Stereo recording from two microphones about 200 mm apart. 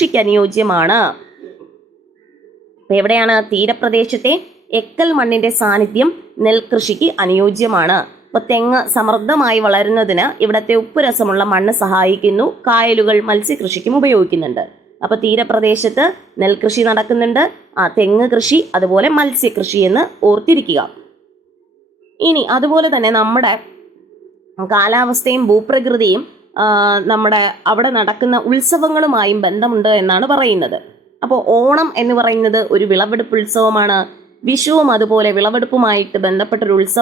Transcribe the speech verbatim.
കൃഷിക്ക് അനുയോജ്യമാണ്. എവിടെയാണ്? തീരപ്രദേശത്തെ എക്കൽ മണ്ണിന്റെ സാന്നിധ്യം നെൽകൃഷിക്ക് അനുയോജ്യമാണ്. അപ്പൊ തെങ്ങ് സമൃദ്ധമായി വളരുന്നതിന് ഇവിടത്തെ ഉപ്പുരസമുള്ള മണ്ണ് സഹായിക്കുന്നു. കായലുകൾ മത്സ്യകൃഷിക്കും ഉപയോഗിക്കുന്നുണ്ട്. അപ്പൊ തീരപ്രദേശത്ത് നെൽകൃഷി നടക്കുന്നുണ്ട്, ആ തെങ്ങ് കൃഷി, അതുപോലെ മത്സ്യകൃഷി എന്ന് ഓർത്തിരിക്കുക. ഇനി അതുപോലെ തന്നെ നമ്മുടെ കാലാവസ്ഥയും ഭൂപ്രകൃതിയും നമ്മുടെ അവിടെ നടക്കുന്ന ഉത്സവങ്ങളുമായും ബന്ധമുണ്ട് എന്നാണ് പറയുന്നത്. അപ്പോൾ ഓണം എന്ന് പറയുന്നത് ഒരു വിളവെടുപ്പ് ഉത്സവമാണ്. വിഷുവും അതുപോലെ വിളവെടുപ്പുമായിട്ട് ബന്ധപ്പെട്ടൊരു ഉത്സവം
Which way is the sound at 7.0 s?
15° right (ahead or behind).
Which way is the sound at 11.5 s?
15° right (ahead or behind).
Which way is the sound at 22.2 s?
15° right (ahead or behind).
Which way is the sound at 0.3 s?
Centre (ahead or behind).